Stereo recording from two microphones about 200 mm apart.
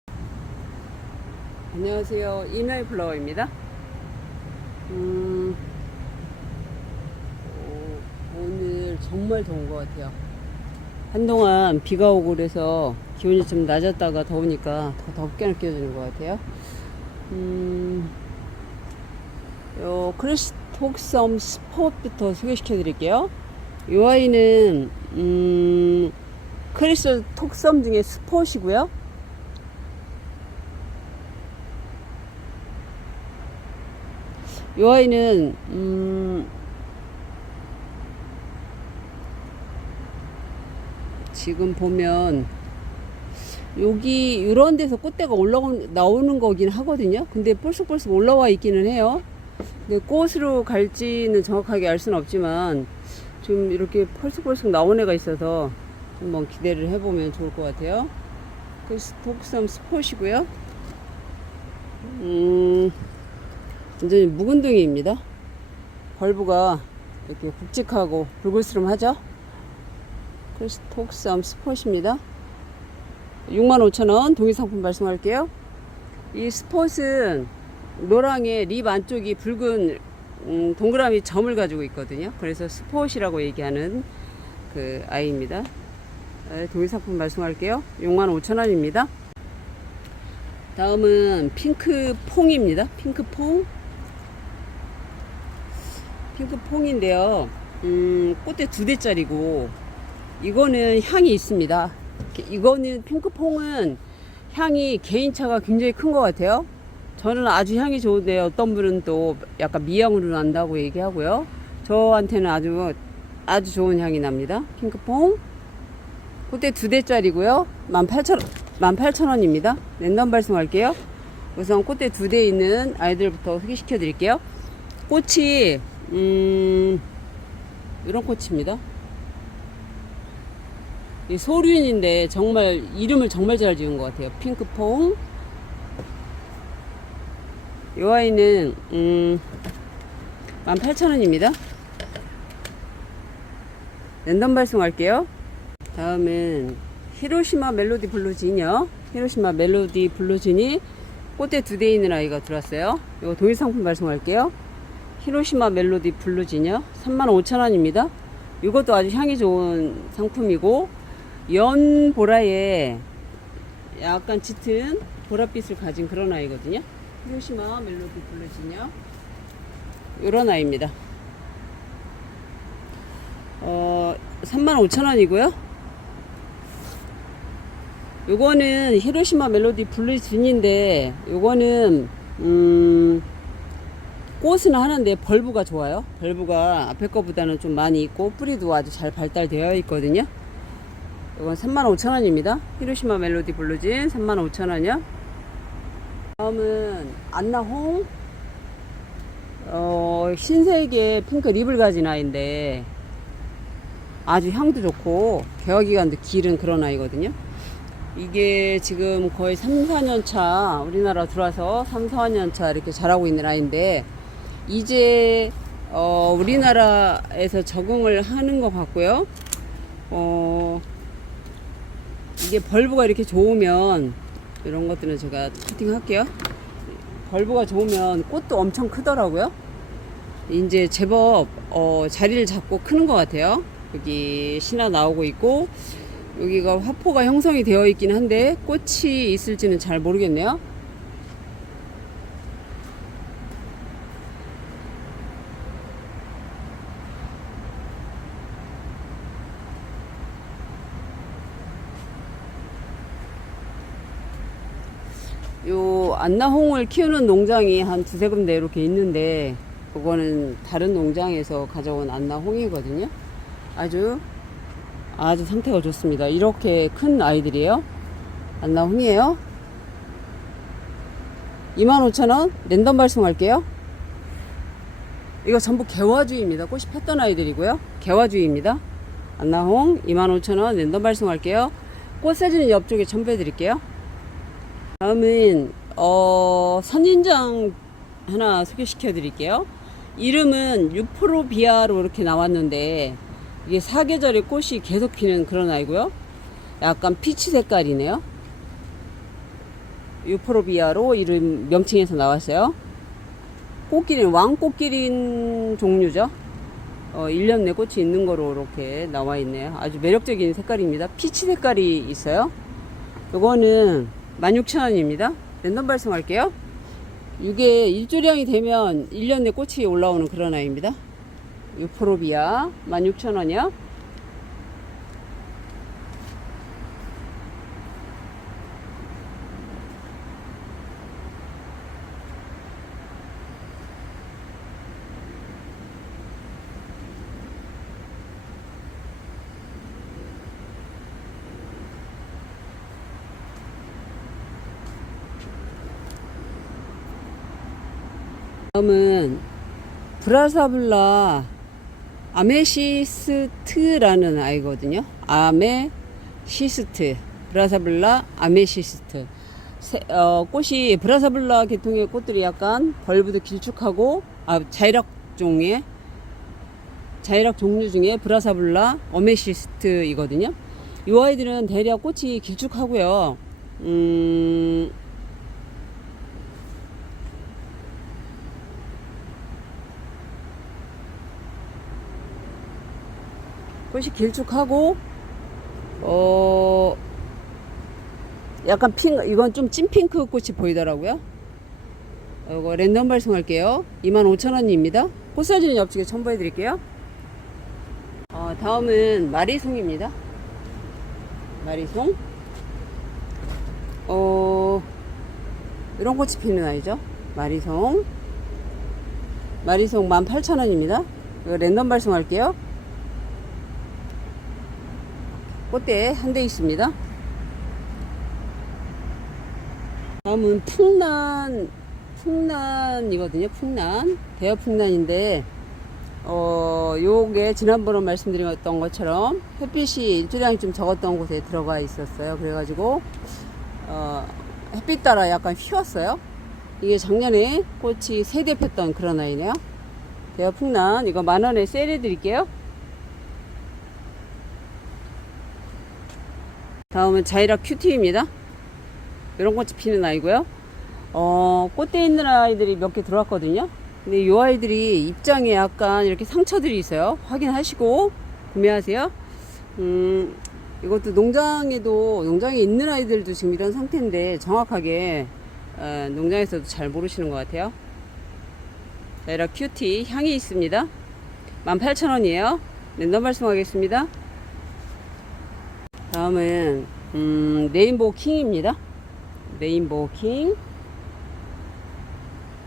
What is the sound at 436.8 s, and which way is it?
Speech, 20° right (ahead or behind).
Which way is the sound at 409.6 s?
20° right (ahead or behind).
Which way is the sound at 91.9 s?
40° left (ahead or behind).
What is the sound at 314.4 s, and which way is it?
Speech, centre (ahead or behind).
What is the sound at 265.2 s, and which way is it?
Speech, 30° left (ahead or behind).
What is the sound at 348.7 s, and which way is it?
Speech, 25° left (ahead or behind).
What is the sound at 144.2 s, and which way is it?
Speech, 15° left (ahead or behind).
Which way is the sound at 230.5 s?
45° right (ahead or behind).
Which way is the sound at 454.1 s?
5° left (ahead or behind).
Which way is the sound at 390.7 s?
35° right (ahead or behind).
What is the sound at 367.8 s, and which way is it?
Speech, 20° right (ahead or behind).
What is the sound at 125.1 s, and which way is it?
Speech, 50° left (ahead or behind).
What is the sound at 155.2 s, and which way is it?
Speech, 5° left (ahead or behind).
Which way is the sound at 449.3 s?
5° right (ahead or behind).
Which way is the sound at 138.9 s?
40° left (ahead or behind).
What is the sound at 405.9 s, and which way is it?
Speech, 15° right (ahead or behind).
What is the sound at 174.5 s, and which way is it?
Speech, 40° left (ahead or behind).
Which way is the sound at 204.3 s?
10° right (ahead or behind).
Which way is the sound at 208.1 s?
40° right (ahead or behind).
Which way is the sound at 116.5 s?
5° right (ahead or behind).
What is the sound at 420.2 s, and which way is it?
Speech, 30° right (ahead or behind).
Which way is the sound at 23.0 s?
30° right (ahead or behind).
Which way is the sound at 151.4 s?
Centre (ahead or behind).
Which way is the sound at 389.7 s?
35° right (ahead or behind).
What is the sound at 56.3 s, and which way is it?
Speech, 40° right (ahead or behind).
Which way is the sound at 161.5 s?
5° right (ahead or behind).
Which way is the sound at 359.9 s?
25° right (ahead or behind).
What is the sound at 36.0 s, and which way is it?
Speech, 10° right (ahead or behind).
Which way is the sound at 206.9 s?
30° right (ahead or behind).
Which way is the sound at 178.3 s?
50° left (ahead or behind).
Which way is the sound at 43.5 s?
35° right (ahead or behind).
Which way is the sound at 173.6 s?
40° left (ahead or behind).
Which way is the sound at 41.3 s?
45° right (ahead or behind).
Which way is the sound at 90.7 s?
50° left (ahead or behind).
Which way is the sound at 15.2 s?
25° right (ahead or behind).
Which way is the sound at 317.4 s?
20° right (ahead or behind).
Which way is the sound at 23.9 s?
40° right (ahead or behind).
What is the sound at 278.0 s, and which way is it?
Speech, 10° right (ahead or behind).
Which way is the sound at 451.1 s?
15° right (ahead or behind).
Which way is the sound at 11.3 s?
30° left (ahead or behind).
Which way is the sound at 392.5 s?
45° right (ahead or behind).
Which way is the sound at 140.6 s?
50° left (ahead or behind).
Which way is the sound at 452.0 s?
15° left (ahead or behind).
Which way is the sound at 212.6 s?
20° right (ahead or behind).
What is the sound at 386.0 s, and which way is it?
Mantra, 40° right (ahead or behind).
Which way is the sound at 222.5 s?
35° right (ahead or behind).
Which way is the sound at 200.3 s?
10° right (ahead or behind).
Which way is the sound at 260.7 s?
20° left (ahead or behind).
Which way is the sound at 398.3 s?
5° left (ahead or behind).